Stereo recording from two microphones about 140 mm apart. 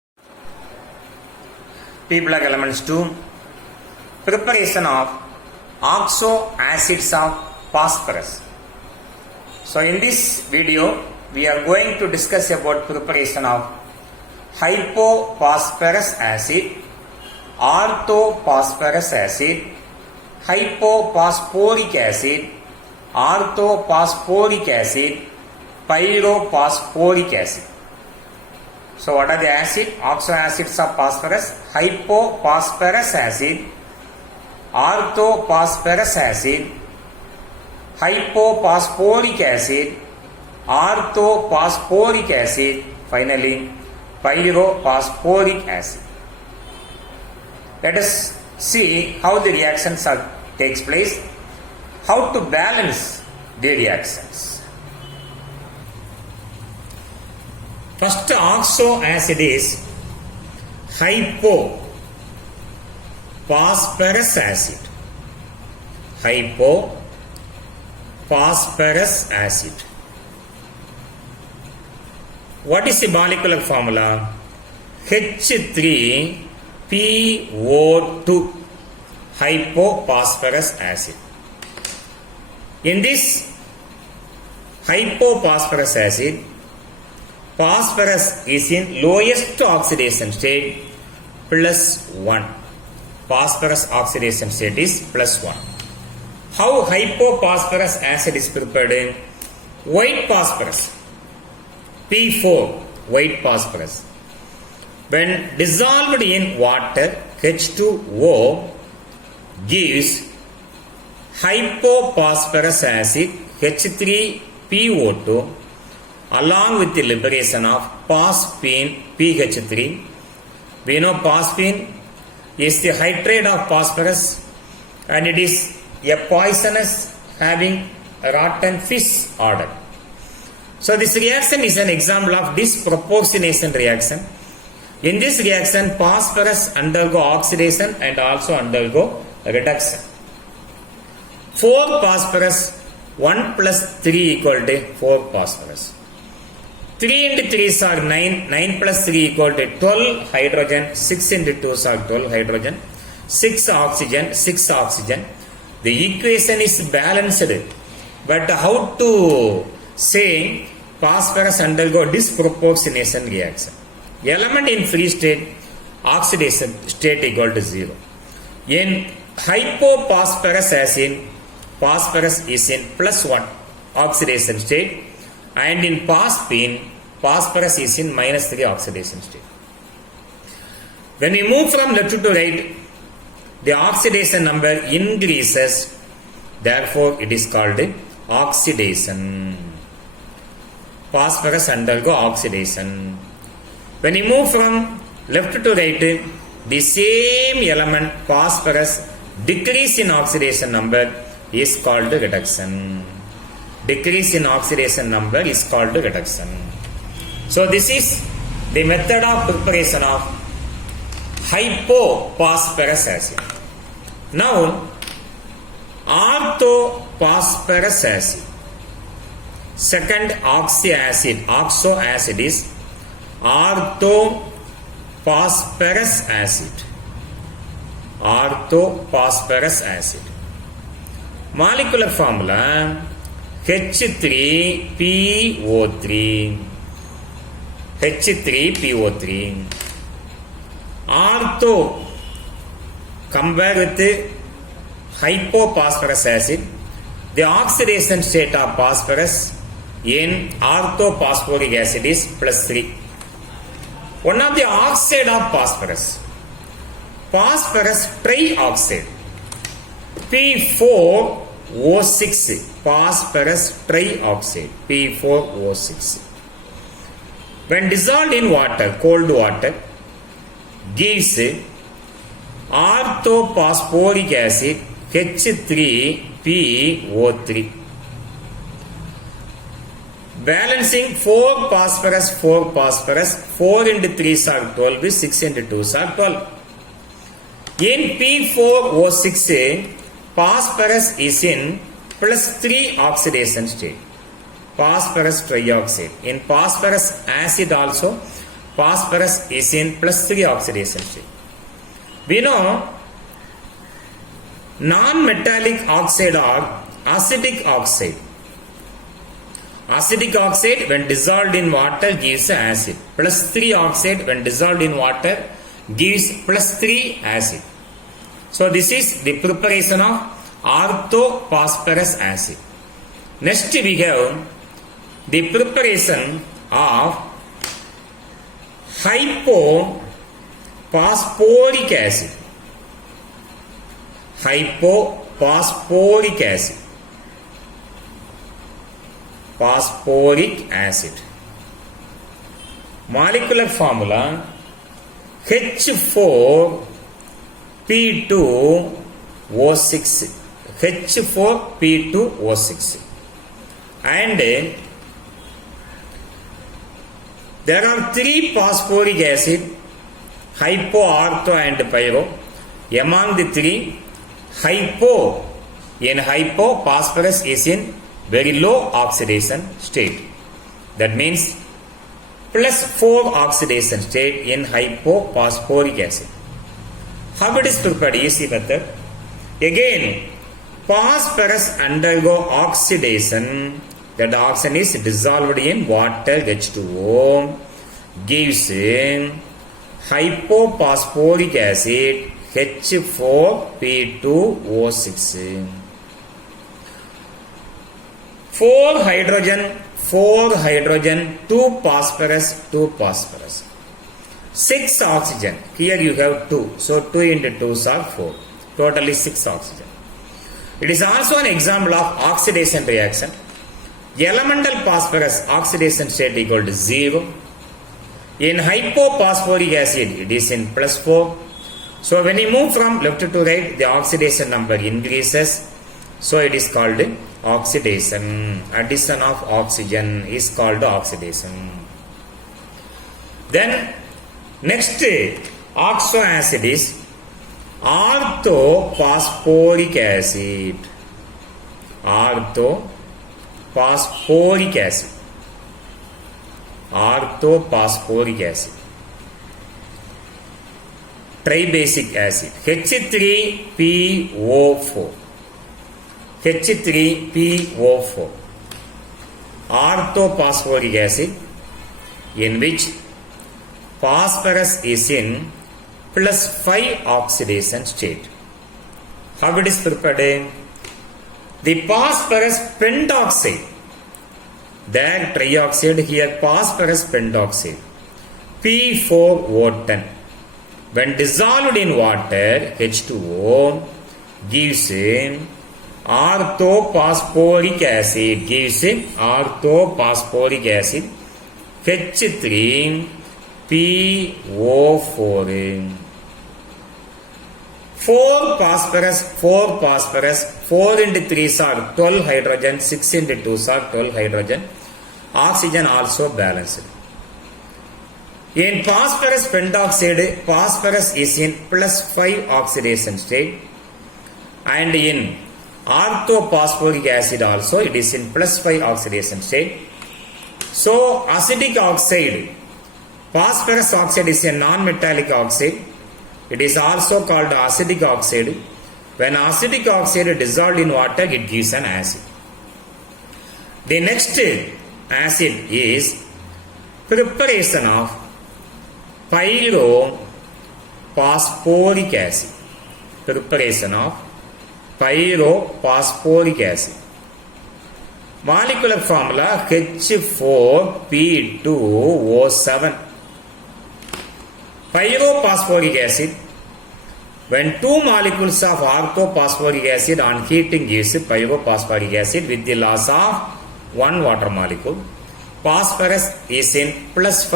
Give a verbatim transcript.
P block elements two. Preparation of oxo acids of phosphorus. So in this video we are going to discuss about preparation of hypophosphorus acid, orthophosphorus acid, hypophosphoric acid, orthophosphoric acid, pyrophosphoric acid. So what are the acid? Oxo acids of phosphorus, hypophosphorus acid, orthophosphorus acid, hypophosphoric acid, orthophosphoric acid, finally pyrophosphoric acid. Let us see how the reactions are takes place, how to balance the reactions. First oxo acid is hypophosphorus acid. Hypophosphorus acid. What is the molecular formula? H three P O two. Hypophosphorus acid. In this hypophosphorus acid, phosphorus is in lowest oxidation state, plus one. Phosphorus oxidation state is plus one. How hypophosphorus acid is prepared? White phosphorus, P four, white phosphorus. When dissolved in water, H two O gives hypophosphorus acid, H three P O two, along with the liberation of phosphine, P H three. We know phosphine is the hydrate of phosphorus and it is a poisonous having a rotten fish odor. So this reaction is an example of disproportionation reaction. In this reaction, phosphorus undergo oxidation and also undergo reduction. four phosphorus, one plus three equal to four phosphorus. three into three are nine, nine plus three equal to twelve hydrogen, six into two are twelve hydrogen, six oxygen, six oxygen. The equation is balanced, but how to say phosphorus undergo disproportionation reaction? Element in free state, oxidation state equal to zero. In hypophosphorus acid, phosphorus is in plus one oxidation state, and in phosphine, phosphorus is in minus three oxidation state. When we move from left to right, the oxidation number increases, therefore it is called oxidation. Phosphorus undergo oxidation. When we move from left to right, the same element phosphorus decrease in oxidation number is called reduction. Decrease in oxidation number is called reduction. So this is the method of preparation of hypophosphorus acid. Now orthophosphorus acid. Second oxy acid, oxo acid is orthophosphorus acid. Orthophosphorus acid. Molecular formula H three P O three. H three P O three. Ortho compare with the hypophosphorus acid. The oxidation state of phosphorus in orthophosphoric acid is plus three. One of the oxide of phosphorus, phosphorus trioxide, P four O six, phosphorus trioxide, P four O six. When dissolved in water, cold water, gives orthophosphoric acid, H three P O three. Balancing four phosphorus, four phosphorus, four into three are twelve, six into two are twelve. In P four O six, phosphorus is in plus three oxidation state. Phosphorus trioxide. In phosphorus acid also, phosphorus is in plus three oxidation state. We know non-metallic oxide are acidic oxide. Acidic oxide when dissolved in water gives acid. Plus three oxide when dissolved in water gives plus three acid. So this is the preparation of orthophosphorus acid. Next we have the preparation of hypophosphoric acid. Hypophosphoric acid. Phosphoric acid. Molecular formula H four P two O six. H four P two O six. And there are three phosphoric acid, hypo, ortho and pyro. Among the three, hypo, in hypo, phosphorus is in very low oxidation state. That means plus four oxidation state in hypophosphoric acid. How it is prepared? Easy method. Again, phosphorus undergo oxidation. That oxygen is dissolved in water H two O, gives hypophosphoric acid H four P two O six. four hydrogen, four hydrogen, two phosphorus, two phosphorus. six oxygen. Here you have two. So two into two are four. Totally six oxygen. It is also an example of oxidation reaction. Elemental phosphorus oxidation state equal to zero. In hypophosphoric acid, it is in plus four. So when you move from left to right, the oxidation number increases. So it is called oxidation. Addition of oxygen is called oxidation. Then next oxo acid is orthophosphoric acid. Orthophosphoric acid. Orthophosphoric acid. Tribasic acid. H three P O four. H three P O four. Orthophosphoric acid, in which phosphorus is in plus five oxidation state. How it is prepared? The phosphorus pentoxide. There trioxide, here phosphorus pentoxide. P four O ten. When dissolved in water, H two O gives orthophosphoric acid. Gives orthophosphoric acid H three P O four. four phosphorus, four phosphorus, four into three are twelve hydrogen, six into two are twelve hydrogen. Oxygen also balanced. In phosphorus pentoxide, phosphorus is in plus five oxidation state, and in orthophosphoric acid also it is in plus five oxidation state. So acidic oxide, phosphorus oxide is a non-metallic oxide. It is also called acidic oxide. When acidic oxide is dissolved in water, it gives an acid. The next acid is preparation of pyrophosphoric acid. Preparation of pyrophosphoric acid. Molecular formula H four P two O seven. Pyrophosphoric acid, when two molecules of orthophosphoric acid on heating gives pyrophosphoric acid with the loss of one water molecule. Phosphorus is in plus five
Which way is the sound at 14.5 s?
25° right (ahead or behind).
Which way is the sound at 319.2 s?
90° right.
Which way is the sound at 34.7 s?
25° right (ahead or behind).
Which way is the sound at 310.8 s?
90° right.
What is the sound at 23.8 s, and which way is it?
Speech, 25° right (ahead or behind).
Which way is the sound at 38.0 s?
25° right (ahead or behind).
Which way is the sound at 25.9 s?
30° right (ahead or behind).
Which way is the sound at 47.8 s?
25° right (ahead or behind).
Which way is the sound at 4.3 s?
25° right (ahead or behind).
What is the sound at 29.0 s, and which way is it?
Speech, 20° right (ahead or behind).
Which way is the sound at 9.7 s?
25° right (ahead or behind).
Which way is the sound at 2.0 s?
25° right (ahead or behind).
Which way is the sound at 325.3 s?
90° right.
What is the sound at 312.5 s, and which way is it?
Speech, 90° right.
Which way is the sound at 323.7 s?
90° right.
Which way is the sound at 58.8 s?
90° right.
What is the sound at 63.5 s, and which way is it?
Speech, 90° right.